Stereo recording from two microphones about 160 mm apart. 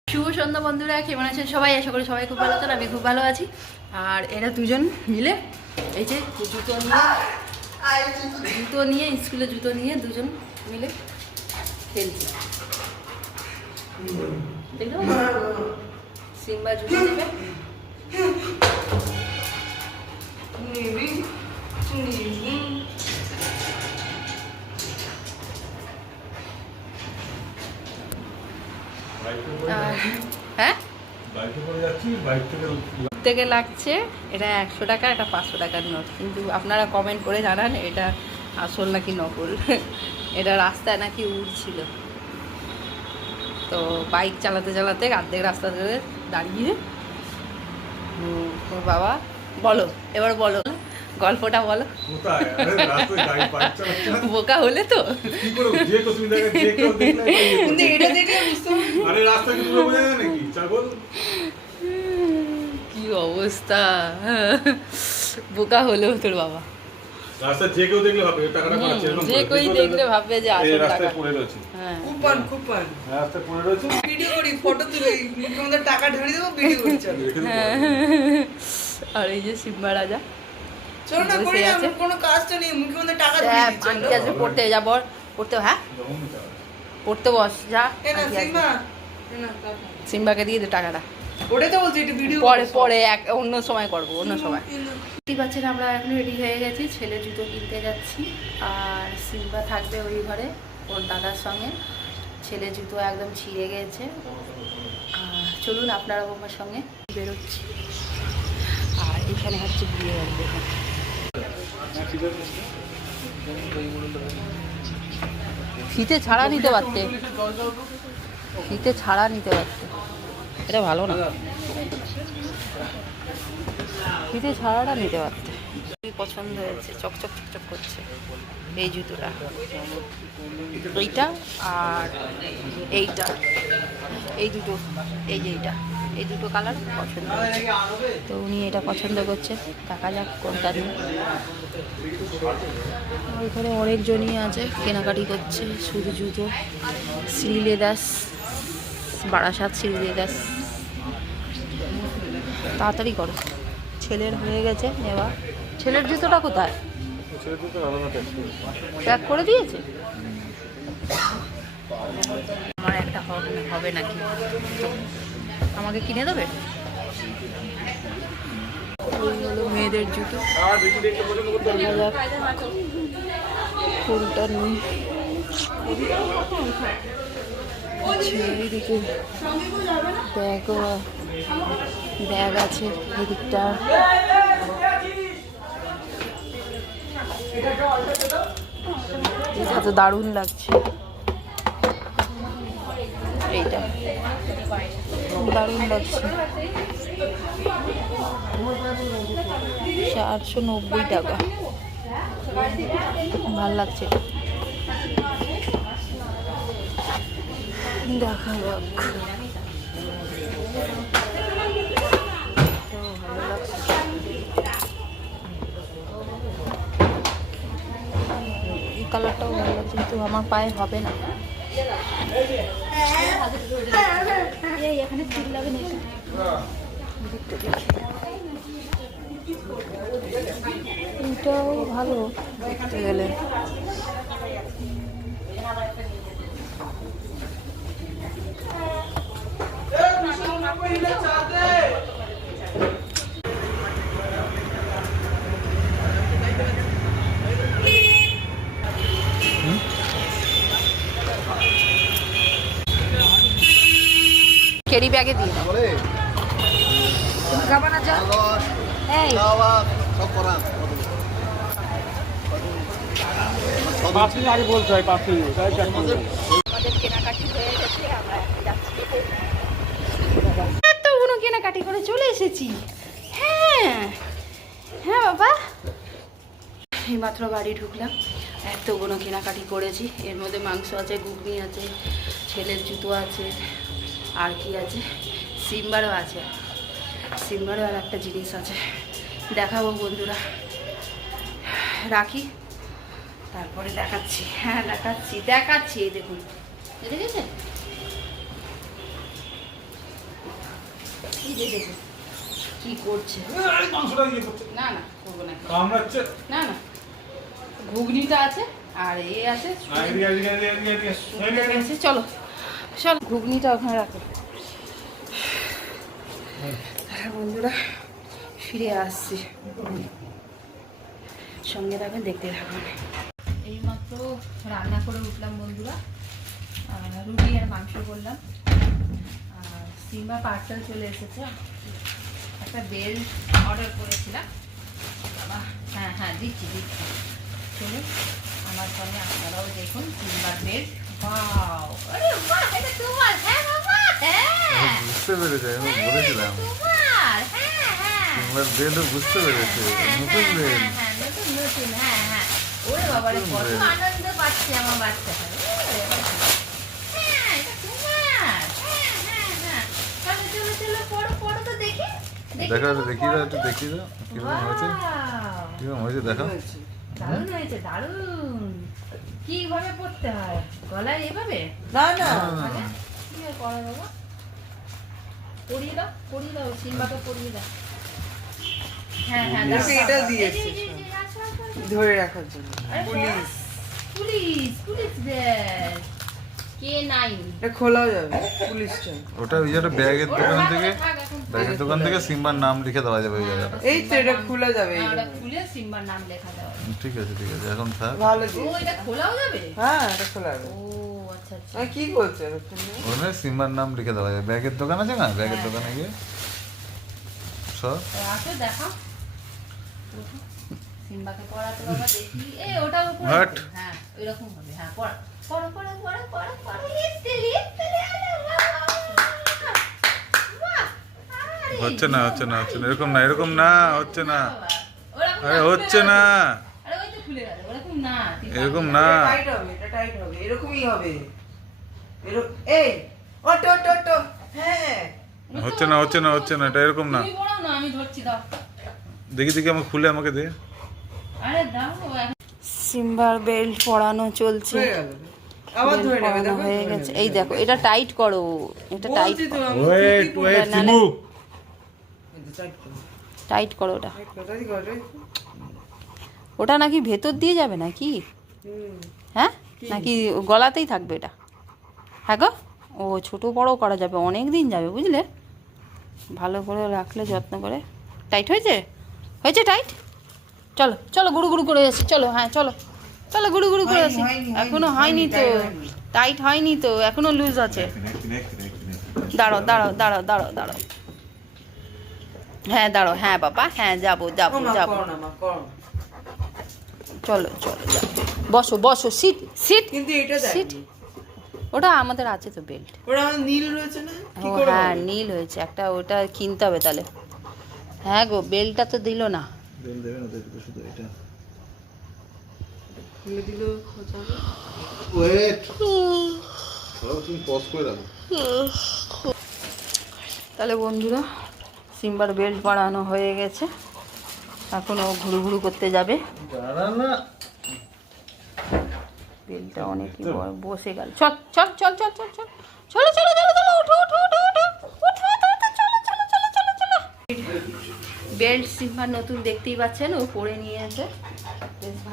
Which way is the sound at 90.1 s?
Centre (ahead or behind).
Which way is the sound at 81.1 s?
70° left (ahead or behind).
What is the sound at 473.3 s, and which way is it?
A woman's voice, centre (ahead or behind).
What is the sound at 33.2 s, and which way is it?
A woman's voice, 5° right (ahead or behind).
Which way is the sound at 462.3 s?
15° left (ahead or behind).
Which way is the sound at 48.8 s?
10° right (ahead or behind).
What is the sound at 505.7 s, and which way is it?
A child's voice, 10° left (ahead or behind).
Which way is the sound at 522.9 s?
Centre (ahead or behind).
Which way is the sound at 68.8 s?
Centre (ahead or behind).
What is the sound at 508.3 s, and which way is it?
A woman's voice, centre (ahead or behind).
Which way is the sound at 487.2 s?
Centre (ahead or behind).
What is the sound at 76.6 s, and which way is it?
A woman's voice, centre (ahead or behind).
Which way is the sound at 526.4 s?
Centre (ahead or behind).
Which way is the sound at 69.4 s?
Centre (ahead or behind).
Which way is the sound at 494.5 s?
Centre (ahead or behind).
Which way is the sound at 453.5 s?
10° left (ahead or behind).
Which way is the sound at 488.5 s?
25° left (ahead or behind).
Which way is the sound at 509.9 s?
5° left (ahead or behind).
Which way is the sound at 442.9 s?
Centre (ahead or behind).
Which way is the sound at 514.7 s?
10° left (ahead or behind).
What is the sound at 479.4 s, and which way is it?
Speech, centre (ahead or behind).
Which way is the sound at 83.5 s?
5° left (ahead or behind).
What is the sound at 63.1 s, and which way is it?
Speech, centre (ahead or behind).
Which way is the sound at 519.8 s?
5° left (ahead or behind).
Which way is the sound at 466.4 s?
10° left (ahead or behind).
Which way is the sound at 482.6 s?
5° left (ahead or behind).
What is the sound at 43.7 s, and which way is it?
A woman's voice, 10° right (ahead or behind).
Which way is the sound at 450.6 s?
10° left (ahead or behind).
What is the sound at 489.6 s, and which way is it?
A woman's voice, 5° left (ahead or behind).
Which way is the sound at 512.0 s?
5° left (ahead or behind).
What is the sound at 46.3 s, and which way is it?
Speech, 10° right (ahead or behind).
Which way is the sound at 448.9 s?
15° left (ahead or behind).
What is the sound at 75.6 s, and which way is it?
A woman's voice, 80° left.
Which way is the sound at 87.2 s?
10° left (ahead or behind).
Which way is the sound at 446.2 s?
5° left (ahead or behind).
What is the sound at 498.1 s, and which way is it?
A woman's voice, 5° left (ahead or behind).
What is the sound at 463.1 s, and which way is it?
Speech, 15° left (ahead or behind).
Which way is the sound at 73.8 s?
20° left (ahead or behind).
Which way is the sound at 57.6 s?
50° left (ahead or behind).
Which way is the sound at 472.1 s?
40° left (ahead or behind).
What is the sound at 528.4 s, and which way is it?
A woman's voice, 5° right (ahead or behind).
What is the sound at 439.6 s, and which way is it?
Speech, 5° left (ahead or behind).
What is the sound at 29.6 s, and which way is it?
A woman's voice, 5° left (ahead or behind).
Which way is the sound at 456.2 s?
15° left (ahead or behind).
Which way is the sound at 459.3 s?
15° left (ahead or behind).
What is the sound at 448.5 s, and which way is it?
Speech, centre (ahead or behind).